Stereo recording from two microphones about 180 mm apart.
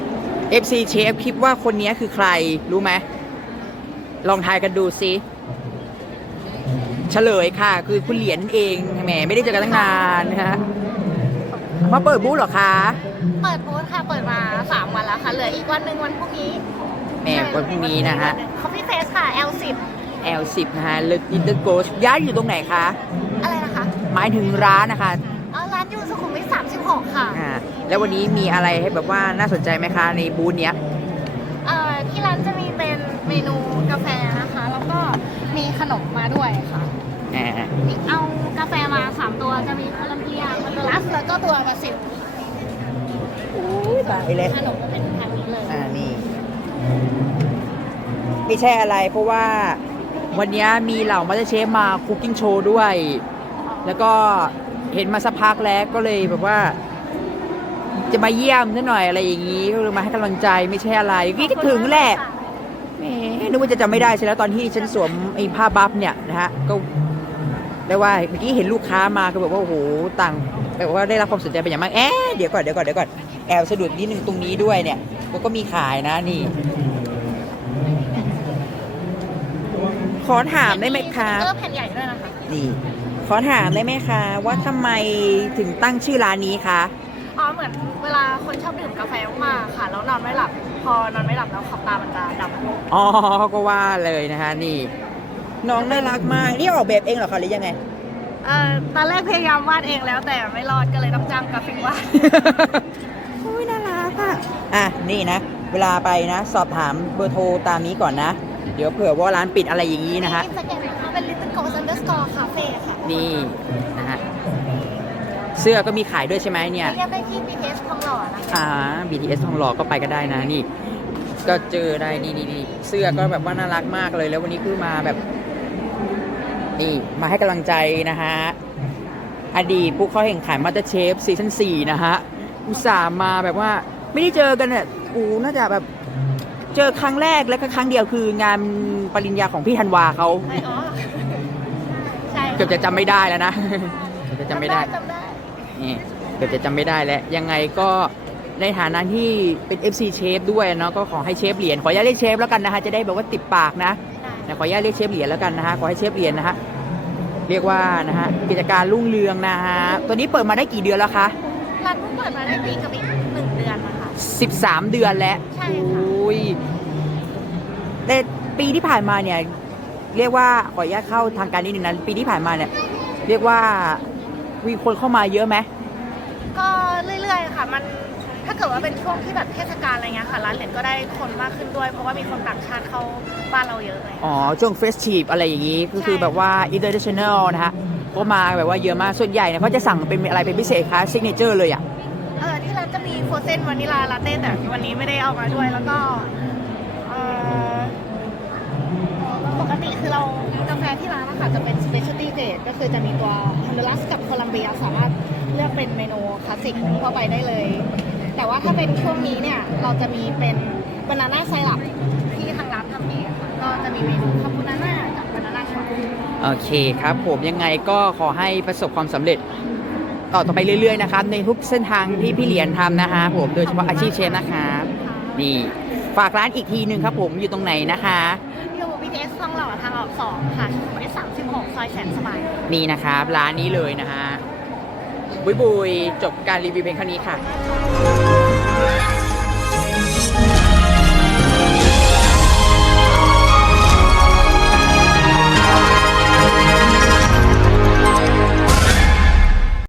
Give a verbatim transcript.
เอฟ ซี เชฟคิดว่าคนนี้คือใครรู้ไหมลองทายกันดูสิเฉลยค่ะคือคุณเหรียญเองแหมไม่ได้เจอกันตั้งนานนะฮะมาเปิดบูธหรอคะเปิดบูธค่ะเปิดมาสามวันแล้วค่ะเหลืออีกวันหนึ่งวันพรุ่งนี้แหมวันพรุ่งนี้นะฮะ Coffee Face ค่ะ แอล สิบ แอล สิบ นะฮะ Little Ghost ย้ายอยู่ตรงไหนคะอะไรนะคะหมายถึงร้านนะคะอ๋อร้านอยู่สุขุมวิทสามสิบหกค่ะอ่าแล้ววันนี้มีอะไรให้แบบว่าน่าสนใจไหมคะในบูธเนี้ยเอ่อที่ร้านจะมีเป็นเมนูกาแฟนะคะแล้วก็มีขนมมาด้วยค่ะอ่าเอากาแฟมาสามตัวจะมีโคลัมเบียคอนโดลัสแล้วก็ตัวบราซิลโอ้ยตายเลยขนมเป็นทางนี้เลยอ่านี่ไม่ใช่อะไรเพราะว่าวันนี้มีเหล่ามาสเตอร์เชฟมาคุกกิ้งโชว์ด้วยแล้วก็เห็นมาสักพักแล้วก็เลยแบบว่าจะมาเยี่ยมนิดหน่อยอะไรอย่างนี้ก็เลยมาให้กำลังใจไม่ใช่อะไรพี่ก็ถึงแหละแหมนึกว่าจะจำไม่ได้ใช่แล้วตอนที่ฉันสวมไอ้ผ้าบัฟเนี่ยนะฮะก็ได้ว่าเมื่อกี้เห็นลูกค้ามาก็แบบว่าโอ้โหต่างแบบว่าได้รับความสนใจเป็นอย่างมากเอ๊ะเดี๋ยวก่อนเดี๋ยวก่อนเดี๋ยวก่อนแอบสะดุดนิดนึงตรงนี้ด้วยเนี่ยก็มีขายนะนี่ขอถามได้ไหมคะก็แผ่นใหญ่ด้วยนะคะนี่ขอถามได้ไหมคะว่าทำไมถึงตั้งชื่อร้านนี้คะอ๋อเหมือนเวลาคนชอบดื่มกาแฟมากค่ะแล้วนอนไม่หลับพอนอนไม่หลับแล้วขอบตามันจะดำอ๋อก็ว่าเลยนะคะนี่น้องน่ารักมากนี่ออกแบบเองเหรอคะหรือยังไงเอ่อตอนแรกพยายามวาดเองแล้วแต่ไม่รอดก็เลยต้องจ้างกราฟิกวาดโอ้ยน่ารักอ่ะอ่ะนี่นะเวลาไปนะสอบถามเบอร์โทรตามนี้ก่อนนะเดี๋ยวเผื่อว่าร้านปิดอะไรอย่างนี้นะคะสแกนนะคะเป็น Little Ghost Underscore Cafe ค่ะนี่นะฮะเสื้อก็มีขายด้วยใช่ไหมเนี่ยเรียกได้ที่ บี ที เอส ทองหล่อนะคะอ่า บี ที เอส ทองหล่อก็ไปก็ได้นะนี่ก็เจอได้นี่นี่นี่เสื้อก็แบบว่าน่ารักมากเลยแล้ววันนี้คือมาแบบนี่มาให้กำลังใจนะฮะอดีตผู้เข้าแข่งขันมาสเตอร์เชฟซีซั่นสี่นะฮะอุตส่าห์มาแบบว่าไม่ได้เจอกันเนี่ยกูน่าจะแบบเจอครั้งแรกและก็ครั้งเดียวคืองานปริญญาของพี่ธันวาเขาเกือบจะจำไม่ได้แล้วนะเกือบจะจำไม่ได้นี่เกือบจะจำไม่ได้แล้วยังไงก็ในฐานะที่เป็น เอฟ ซี เชฟด้วยเนาะก็ขอให้เชฟเหรียญขออนุญาตเรียกเชฟแล้วกันนะฮะจะได้แบบว่าติดปากนะขออนุญาตเรียกเชฟเหรียญแล้วกันนะฮะขอให้เชฟเหรียญนะฮะเรียกว่านะฮะกิจการรุ่งเรืองนะฮะตัวนี้เปิดมาได้กี่เดือนแล้วคะร้านเพิ่งเปิดมาได้ปีกับอีกหนึ่งเดือนนะคะสิบสามเดือนแล้วใช่ค่ะโอ้ยแต่ปีที่ผ่านมาเนี่ยเรียกว่าขออนุญาตเข้าทางการนิดนึงนะปีที่ผ่านมาเนี่ยเรียกว่ามีคนเข้ามาเยอะไหมก็เรื่อยๆค่ะมันถ้าเกิดว่าเป็นช่วงที่แบบเทศกาลอะไรเงี้ยค่ะร้านเหรียญก็ได้คนมากขึ้นด้วยเพราะว่ามีคนต่างชาติเข้าบ้านเราเยอะเลยอ๋อช่วงเฟสทีฟอะไรอย่างนี้ก็คือแบบว่า international นะฮะก็มาแบบว่าเยอะมากส่วนใหญ่เนี่ยเขาจะสั่งเป็นอะไรเป็นพิเศษคะซิกเนเจอร์เลยอ่ะเออที่ร้านจะมีโฟรเซนวานิลาลาเต้แต่วันนี้ไม่ได้เอามาด้วยแล้วก็เออปกติคือเรากาแฟที่ร้านนะคะจะเป็น specialty grade ก็คือจะมีตัวฮอนดูรัสกับโคลัมเบียสามารถเลือกเป็นเมนูคลาสสิกเข้าไปได้เลยแต่ว่าถ้าเป็นช่วงนี้เนี่ยเราจะมีเป็นบานาน่าไซรัปที่ทางร้านทำเองค่ะก็จะมีเมนูคาปูนาน่ากับบานาน่าช็อตโอเคครับผมยังไงก็ขอให้ประสบความสำเร็จต่อต่อไปเรื่อยๆนะครับในทุกเส้นทางที่พี่เหรียญทำนะคะผมโดยเฉพาะอาชีพเชฟนะคะนี่ฝากร้านอีกทีหนึ่งครับผมอยู่ตรงไหนนะคะอยู่ บี ที เอส ทองหล่อทางออกสองค่ะสุขุมวิทสามสิบหกซอยแสนสบายนี่นะครับร้านนี้เลยนะฮะบุยบุยจบการรีวิวเพลงแค่นี้ค่ะ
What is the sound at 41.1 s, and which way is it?
Speech, 25° right (ahead or behind).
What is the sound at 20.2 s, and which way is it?
Speech, centre (ahead or behind).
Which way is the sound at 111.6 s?
25° right (ahead or behind).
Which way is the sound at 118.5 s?
5° right (ahead or behind).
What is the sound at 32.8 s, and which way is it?
Child singing, 10° right (ahead or behind).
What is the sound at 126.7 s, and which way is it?
Speech, 20° right (ahead or behind).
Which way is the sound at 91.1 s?
Centre (ahead or behind).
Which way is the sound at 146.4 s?
5° right (ahead or behind).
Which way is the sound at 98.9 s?
15° left (ahead or behind).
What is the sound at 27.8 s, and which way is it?
Speech, centre (ahead or behind).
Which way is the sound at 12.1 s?
10° left (ahead or behind).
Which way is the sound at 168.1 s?
10° right (ahead or behind).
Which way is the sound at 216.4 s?
5° right (ahead or behind).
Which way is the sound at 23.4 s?
Centre (ahead or behind).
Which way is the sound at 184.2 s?
10° right (ahead or behind).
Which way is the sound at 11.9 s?
Centre (ahead or behind).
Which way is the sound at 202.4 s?
40° right (ahead or behind).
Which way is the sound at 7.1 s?
5° right (ahead or behind).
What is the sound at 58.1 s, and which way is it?
Speech, 10° right (ahead or behind).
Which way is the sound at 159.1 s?
10° right (ahead or behind).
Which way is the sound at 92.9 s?
5° right (ahead or behind).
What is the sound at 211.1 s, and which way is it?
Speech, 35° right (ahead or behind).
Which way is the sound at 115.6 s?
10° right (ahead or behind).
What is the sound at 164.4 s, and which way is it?
Speech, 10° right (ahead or behind).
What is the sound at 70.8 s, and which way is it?
Speech, 5° left (ahead or behind).